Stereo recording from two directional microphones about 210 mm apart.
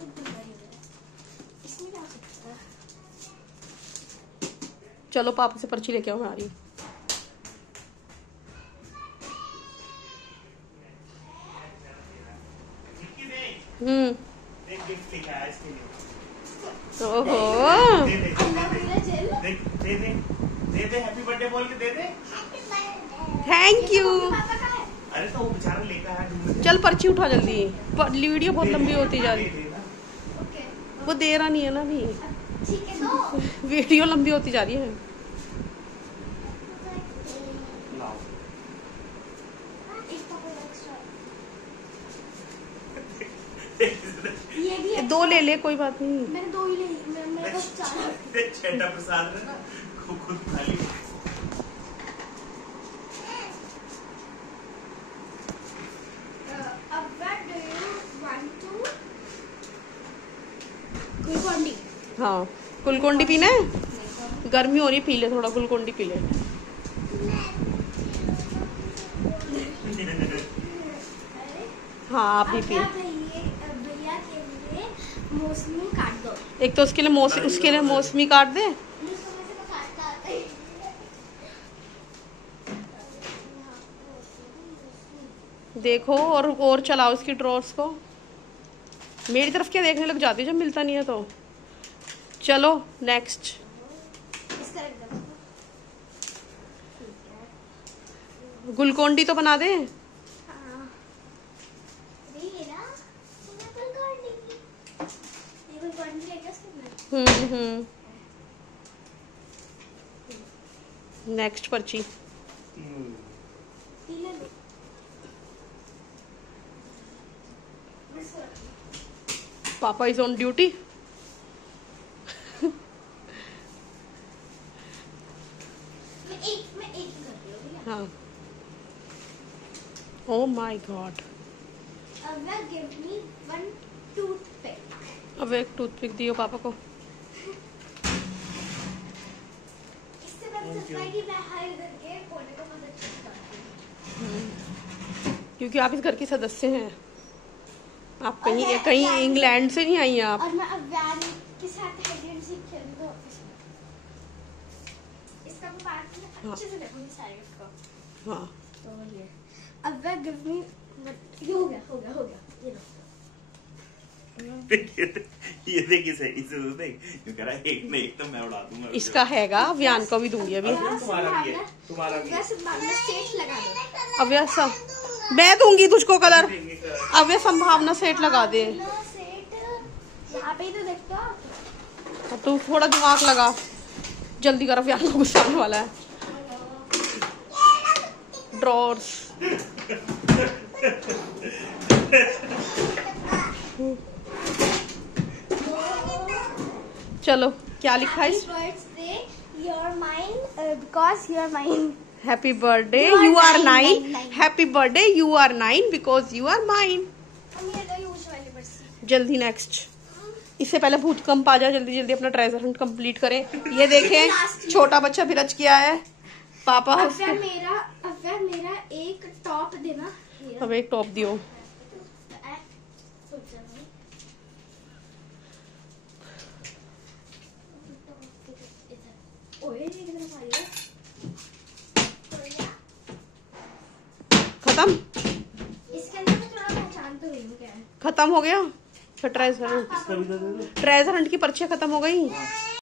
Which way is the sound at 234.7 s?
5° right (ahead or behind).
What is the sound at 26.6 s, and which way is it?
A woman's voice, 5° left (ahead or behind).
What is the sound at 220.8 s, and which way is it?
Speech, 5° right (ahead or behind).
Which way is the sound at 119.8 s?
5° left (ahead or behind).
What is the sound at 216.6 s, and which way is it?
A woman's voice, 5° left (ahead or behind).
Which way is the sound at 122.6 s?
5° right (ahead or behind).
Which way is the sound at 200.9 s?
5° left (ahead or behind).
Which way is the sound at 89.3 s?
Centre (ahead or behind).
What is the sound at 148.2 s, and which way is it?
A woman's voice, centre (ahead or behind).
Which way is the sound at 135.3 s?
Centre (ahead or behind).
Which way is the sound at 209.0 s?
10° right (ahead or behind).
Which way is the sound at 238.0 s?
5° right (ahead or behind).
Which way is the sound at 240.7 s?
10° right (ahead or behind).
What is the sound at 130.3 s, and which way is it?
Speech, centre (ahead or behind).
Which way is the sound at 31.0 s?
Centre (ahead or behind).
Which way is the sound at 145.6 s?
5° left (ahead or behind).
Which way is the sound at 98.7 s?
Centre (ahead or behind).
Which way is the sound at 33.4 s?
Centre (ahead or behind).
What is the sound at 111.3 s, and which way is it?
Speech, centre (ahead or behind).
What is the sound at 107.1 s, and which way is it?
A woman's voice, 5° left (ahead or behind).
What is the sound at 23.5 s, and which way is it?
A woman's voice, centre (ahead or behind).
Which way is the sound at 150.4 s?
15° right (ahead or behind).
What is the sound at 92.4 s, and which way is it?
A woman's voice, 5° right (ahead or behind).